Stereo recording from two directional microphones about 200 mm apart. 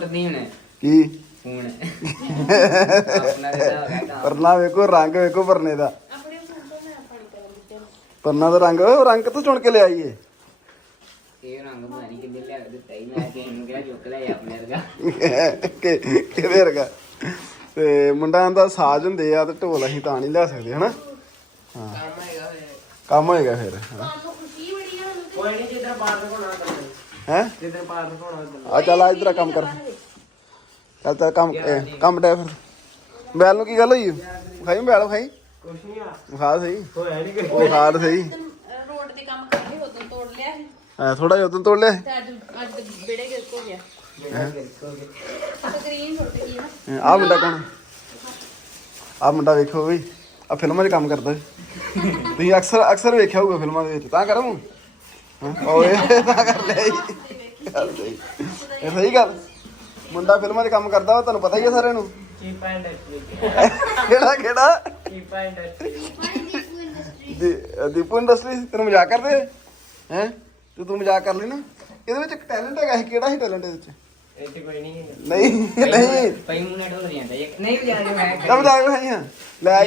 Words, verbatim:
ਨਹੀਂ ਹੋਣੇ ਕੀ ਫੋਨ ਆਪਣਾ ਜਿਹੜਾ ਪਰਨਾ ਵੇਖੋ ਰੰਗ ਵੇਖੋ ਪਰਨੇ ਦਾ ਆਪਣੇ ਫੋਨ ਤੋਂ ਮੈਂ ਪਾਣੀ ਕਰਨ ਦਿੱਤੇ ਪਰਨਾ ਦਾ ਰੰਗ ਰੰਗ ਕਿੱਥੋਂ ਚੁਣ ਕੇ ਲਿਆਈਏ ਇਹ ਰੰਗ ਮਾਰੀ ਕਿੰਨੇ ਲਿਆ ਦਿੱਤਾ ਹੀ ਮੈਂ ਕਿ ਇਹਨੂੰ ਕਿਹੜਾ ਚੁੱਕ ਲਿਆ ਆਪਣੇ ਵਰਗਾ ਕਿ ਕਿਹਦੇ ਵਰਗਾ ਤੇ ਮੁੰਡਿਆਂ ਦਾ ਸਾਜ਼ ਹੁੰਦੇ ਆ ਤੇ ਢੋਲ ਅਸੀਂ ਤਾਂ ਨਹੀਂ ਲਿਆ ਸਕਦੇ ਹਨਾ ਹਾਂ ਕੰਮ ਹੋਏਗਾ ਕੰਮ ਹੋਏਗਾ ਫਿਰ ਤੁਹਾਨੂੰ ਖੁਸ਼ੀ ਬੜੀ ਆ ਕੋਈ ਨਹੀਂ ਜਿੱਧਰ ਬਾਹਰ ਹੋਣਾ ਕਰਨਾ ਹੈ ਜਿੱਧਰ ਬਾਹਰ ਹੋਣਾ ਆ ਚੱਲ ਇਧਰ ਕੰਮ ਕਰ ਚੱਲ ਚੱਲ ਕੰਮ ਕੰਮ ਡੇ ਫਿਰ ਮੋਬਾਈਲ ਨੂੰ ਕੀ ਗੱਲ ਹੋਈ ਖਾਈ ਮੋਬਾਈਲ ਖਾਈ ਕੁਛ ਨਹੀਂ ਆ ਖਾ ਸਹੀ ਹੋਇਆ ਨਹੀਂ ਉਹ ਖਾ ਸਹੀ ਰੋਡ ਤੇ ਕੰਮ ਕਰਦੇ ਉਦੋਂ ਤੋੜ ਲਿਆ ਐ ਥੋੜਾ ਜਿਹਾ ਉਦੋਂ ਤੋੜ ਲਿਆ ਤੇ ਅੱਜ ਅੱਜ ਬੇੜੇ ਗਿਰ ਹੋ ਗਿਆ ਸਕਰੀਨ ਟੁੱਟ ਗਈ ਨਾ ਆ ਮੁੰਡਾ ਕੌਣ ਆ ਮੁੰਡਾ ਵੇਖੋ ਵੀ ਆ ਫਿਲਮਾਂ 'ਚ ਕੰਮ ਕਰਦਾ ਤੁਸੀਂ ਅਕਸਰ ਅਕਸਰ ਵੇਖਿਆ ਹੋਊਗਾ ਫਿਲਮਾਂ ਦੇ ਵਿੱਚ ਤਾਂ ਕਰਾਂ ਓਏ ਤਾਂ ਕਰ ਲਿਆ ਜੀ ਇਹ ਸਹੀ ਗੱਲ ਮੁੰਡਾ ਫਿਲਮਾਂ 'ਚ ਕੰਮ ਕਰਦਾ ਵਾ ਤੁਹਾਨੂੰ ਪਤਾ ਹੀ ਆ ਸਾਰਿਆਂ ਨੂੰ ਕਿਹੜਾ ਕਿਹੜਾ ਦੀਪੂ ਇੰਡਸਟਰੀ ਤੈਨੂੰ ਮਜ਼ਾਕ ਕਰਦੇ ਹੈ ਤੇ ਤੂੰ ਮਜ਼ਾਕ ਕਰ ਲਈ ਨਾ ਇਹਦੇ ਵਿੱਚ ਇੱਕ ਟੈਲੈਂਟ ਹੈਗਾ ਸੀ ਕਿਹੜਾ ਸੀ ਟੈਲੈਂਟ ਇਹਦੇ ਵਿੱਚ ਇੱਥੇ ਕੋਈ ਨਹੀਂ ਨਹੀਂ ਨਹੀਂ ਪਈ ਮੂੰਹ ਨਾਲ ਢੋਲ ਜਾਂਦਾ ਨਹੀਂ ਵਜਾ ਮੈਂ ਕਦ ਵਜਾਇਆ ਹੈ ਲੈ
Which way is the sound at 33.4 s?
Centre (ahead or behind).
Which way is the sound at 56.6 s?
15° left (ahead or behind).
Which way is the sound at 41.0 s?
25° left (ahead or behind).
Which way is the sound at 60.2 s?
20° left (ahead or behind).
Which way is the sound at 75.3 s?
10° left (ahead or behind).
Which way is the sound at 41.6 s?
15° left (ahead or behind).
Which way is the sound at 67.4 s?
10° left (ahead or behind).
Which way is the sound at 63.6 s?
15° left (ahead or behind).